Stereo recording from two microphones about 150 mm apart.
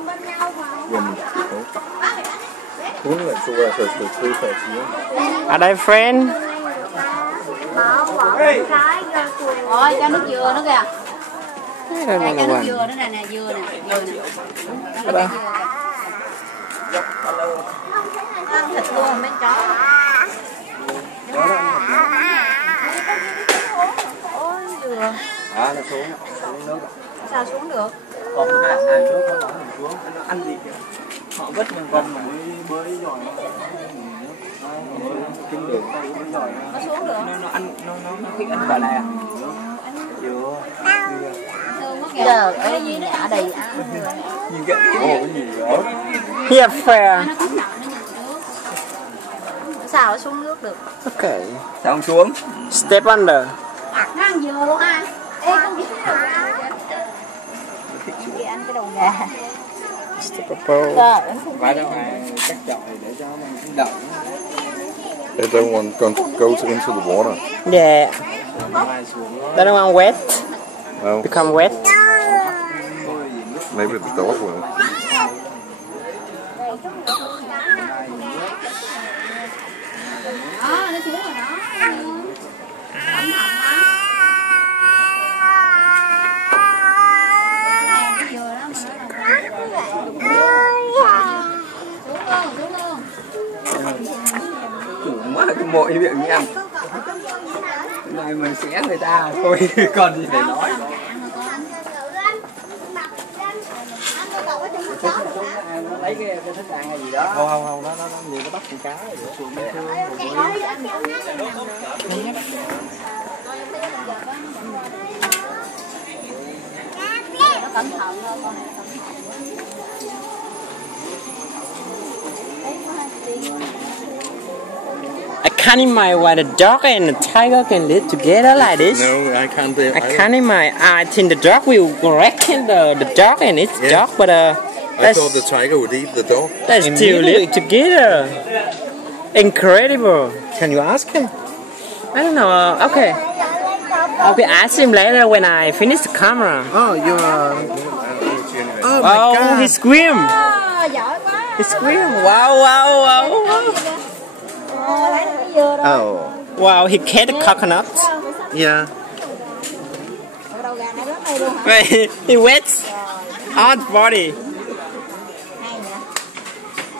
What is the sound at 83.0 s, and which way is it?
Cat, 60° left (ahead or behind).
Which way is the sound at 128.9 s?
70° left (ahead or behind).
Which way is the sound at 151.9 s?
75° left (ahead or behind).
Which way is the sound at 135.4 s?
90° left.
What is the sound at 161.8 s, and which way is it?
Speech, 65° left (ahead or behind).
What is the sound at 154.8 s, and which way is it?
Children playing, 35° right (ahead or behind).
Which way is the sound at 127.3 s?
60° left (ahead or behind).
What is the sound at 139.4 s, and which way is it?
Speech, 30° left (ahead or behind).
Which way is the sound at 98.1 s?
55° left (ahead or behind).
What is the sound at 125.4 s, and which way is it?
Speech, 40° left (ahead or behind).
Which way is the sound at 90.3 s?
60° left (ahead or behind).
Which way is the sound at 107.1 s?
35° right (ahead or behind).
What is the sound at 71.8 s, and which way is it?
Meow, 60° left (ahead or behind).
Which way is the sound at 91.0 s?
65° left (ahead or behind).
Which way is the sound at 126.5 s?
40° left (ahead or behind).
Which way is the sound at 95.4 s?
65° left (ahead or behind).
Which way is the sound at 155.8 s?
55° right (ahead or behind).